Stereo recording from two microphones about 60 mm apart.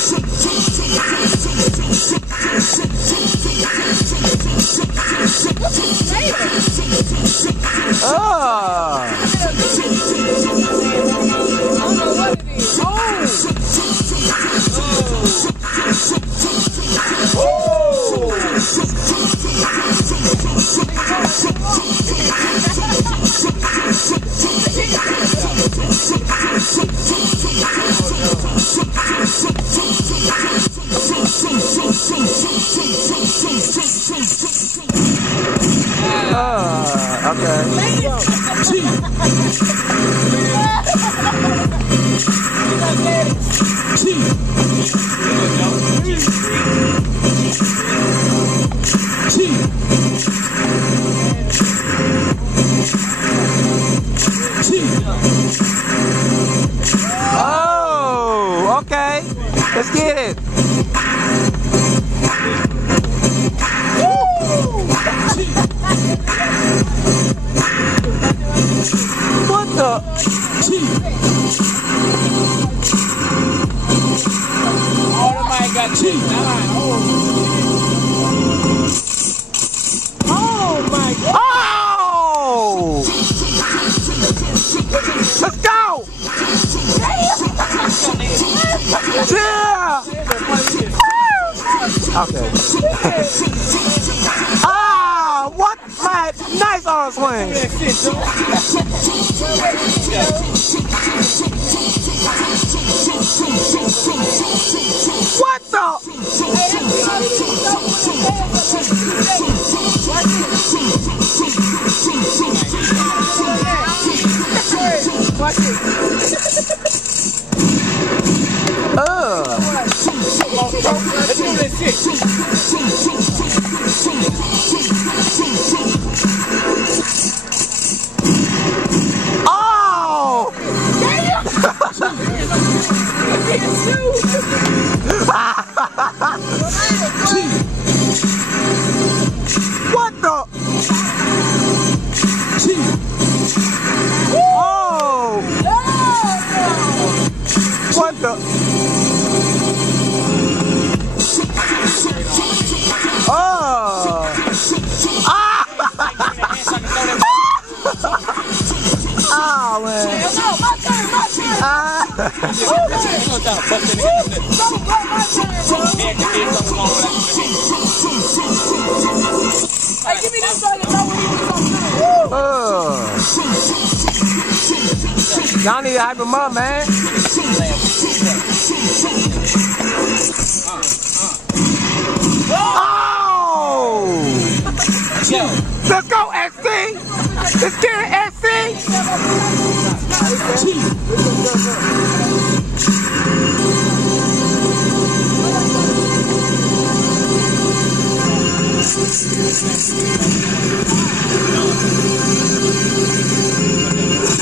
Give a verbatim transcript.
Ah! Ah, okay. Oh, okay. Let's get it. What the? Oh, the mic got cheap. Oh my God. Oh! Let's go! Yeah! Okay. Ah, what my nice arm swing. What the? Watch it. Ugh. Let's do this shit. Oh! What the? Oh! What the? Oh! Ah! Oh man! Ah! Hey, give me this one. Oh! Y'all need to hype him up, man. Oh! Let's go, X C! Let's get it, X C!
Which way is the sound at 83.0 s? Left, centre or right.
Left.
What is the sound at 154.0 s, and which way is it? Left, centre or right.
Music, left.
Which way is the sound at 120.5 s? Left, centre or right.
Left.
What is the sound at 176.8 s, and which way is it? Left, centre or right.
Speech, left.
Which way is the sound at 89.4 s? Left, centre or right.
Right.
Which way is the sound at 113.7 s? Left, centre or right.
Left.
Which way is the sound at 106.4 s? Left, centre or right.
Left.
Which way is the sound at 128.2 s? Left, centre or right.
Left.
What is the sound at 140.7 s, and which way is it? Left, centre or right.
Music, left.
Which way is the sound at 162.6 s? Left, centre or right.
Left.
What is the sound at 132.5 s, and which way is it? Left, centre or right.
Music, left.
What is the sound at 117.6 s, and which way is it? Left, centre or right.
Fireworks, left.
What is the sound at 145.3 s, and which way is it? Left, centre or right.
Music, left.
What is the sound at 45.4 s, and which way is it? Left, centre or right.
Music, left.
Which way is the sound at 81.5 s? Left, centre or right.
Centre.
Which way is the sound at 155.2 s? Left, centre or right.
Centre.